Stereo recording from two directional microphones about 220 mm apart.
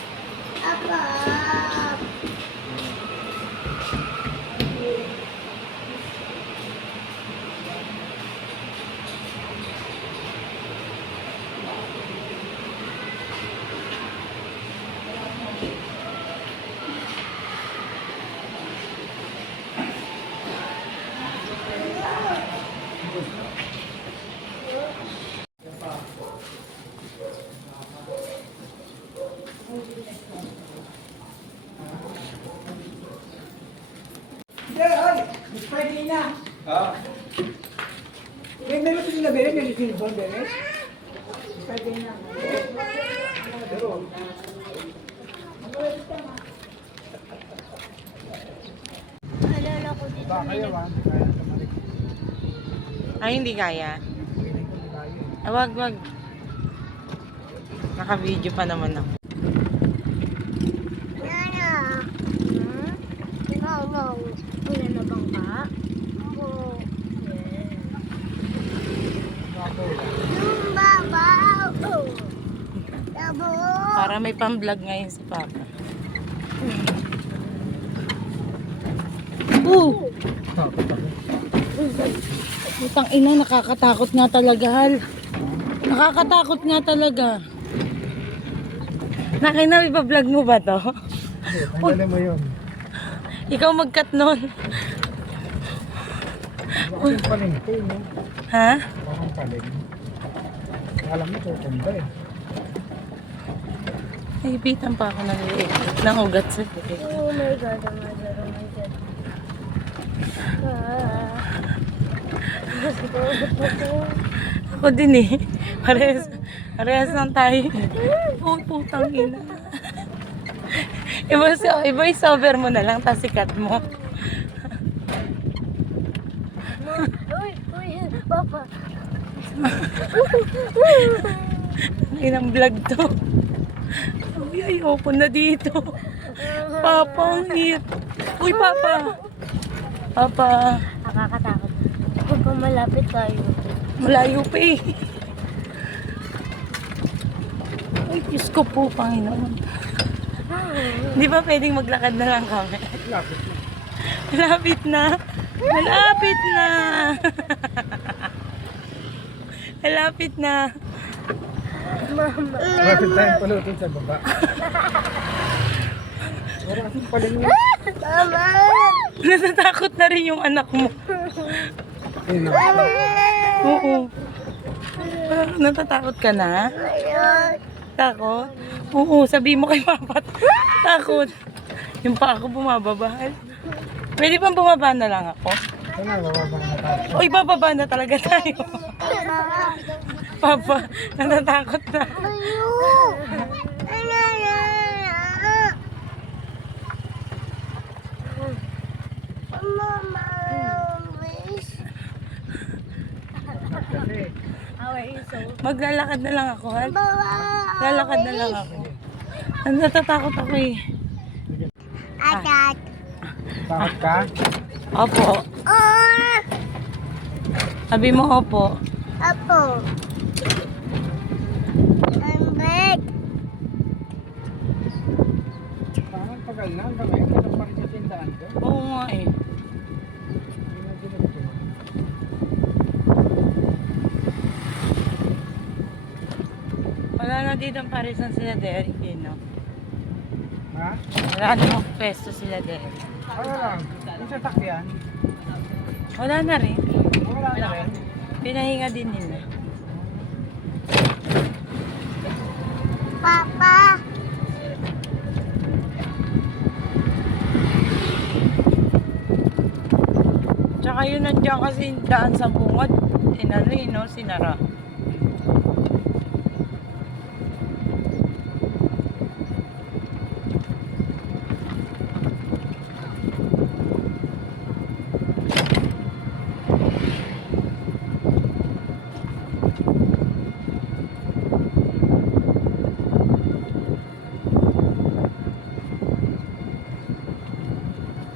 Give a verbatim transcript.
Friday na. Ha? May meron sila bere, may silbon bere. Friday na. Pero alala ko dito. Ba kayo ba? Ay, hindi kaya. Ah, wag, wag. Naka-video pa naman ako. Nana. Hmm? No, no. Wala na bang ka? Oo. Yeah. Yung babaw. Para may pang-vlog ngayon si Papa. Oo! Putang ina, nakakatakot nga talaga, Hal. Nakakatakot nga talaga. Nakina, ipa-vlog mo ba to? Tanggalin mo yun. Ikaw mag-cut nun. Bakit paling ito, no? Ha? Bakit paling? Alam mo, tutunda eh. Naibitan pa ako ng liit. Nangugat sa liit. Oh my God, oh my God, oh my God. Ah. Ako din eh. Parehas, parehas lang tayo. Oh, putang ina. Iba, iba i-sober mo na lang, tapos i-cut mo. Uy, uy, Papa. Inang vlog to. Uy, ayoko na dito. Papa, ang hit. Uy, Papa. Papa. Nakakatakot. Papa, malapit tayo. Malayo pa eh. Ay, Diyos ko po, Panginoon. Di ba pwedeng maglakad na lang kami? Malapit na. Malapit na. Malapit na. Mama. Malapit tayong palutin sa baba. Maraming paling yun. Mama. Natatakot na rin yung anak mo. Mama. Oo. Natatakot ka na? Takot? Oo, sabi mo kay Papa. Takot. Yung pa ako bumababahal. Pwede bang bumaba na lang ako? Uy, bababa na talaga tayo. Papa, natatakot na. Maglalakad na lang ako, Hal. Lalakad na lang ako. Natatakot ako eh. Atat. Takot ka? Opo. Sabi mo opo. Opo. I'm back. Parang tagal na. Hanggang ngayon, ito pa rin sa tindahan ko. Oo nga eh. Wala na dito ang parisan sila Derek, eh, no? Ha? Wala na ang pesto sila Derek. Wala lang. Yung sasakyan? Wala na rin. Wala na rin? Pinahinga din nila. Papa! Tsaka yun nandiyan kasi daan sa bungad. Inano yun, no? Sinara.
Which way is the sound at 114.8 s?
10° right (ahead or behind).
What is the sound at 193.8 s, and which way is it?
Baby cry, 30° right (ahead or behind).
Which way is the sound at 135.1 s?
15° right (ahead or behind).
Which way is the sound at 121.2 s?
Centre (ahead or behind).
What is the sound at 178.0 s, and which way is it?
Speech, 10° right (ahead or behind).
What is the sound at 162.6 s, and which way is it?
A woman's voice, 30° right (ahead or behind).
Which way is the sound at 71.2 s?
25° right (ahead or behind).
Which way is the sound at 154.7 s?
15° right (ahead or behind).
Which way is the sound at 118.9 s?
10° right (ahead or behind).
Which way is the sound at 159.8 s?
10° right (ahead or behind).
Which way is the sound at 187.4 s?
5° right (ahead or behind).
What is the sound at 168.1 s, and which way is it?
A woman's voice, 20° right (ahead or behind).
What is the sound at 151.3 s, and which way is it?
Speech, 15° right (ahead or behind).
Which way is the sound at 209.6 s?
10° right (ahead or behind).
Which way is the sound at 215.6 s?
40° left (ahead or behind).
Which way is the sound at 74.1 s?
Centre (ahead or behind).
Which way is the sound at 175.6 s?
20° right (ahead or behind).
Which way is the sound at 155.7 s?
15° right (ahead or behind).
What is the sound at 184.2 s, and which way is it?
Speech, centre (ahead or behind).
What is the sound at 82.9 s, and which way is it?
Speech, 25° left (ahead or behind).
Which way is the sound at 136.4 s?
10° right (ahead or behind).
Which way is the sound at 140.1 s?
15° right (ahead or behind).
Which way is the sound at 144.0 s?
15° right (ahead or behind).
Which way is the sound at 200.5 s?
20° right (ahead or behind).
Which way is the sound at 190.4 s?
5° right (ahead or behind).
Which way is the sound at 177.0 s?
30° right (ahead or behind).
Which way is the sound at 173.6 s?
Centre (ahead or behind).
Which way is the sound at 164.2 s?
10° right (ahead or behind).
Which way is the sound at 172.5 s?
25° right (ahead or behind).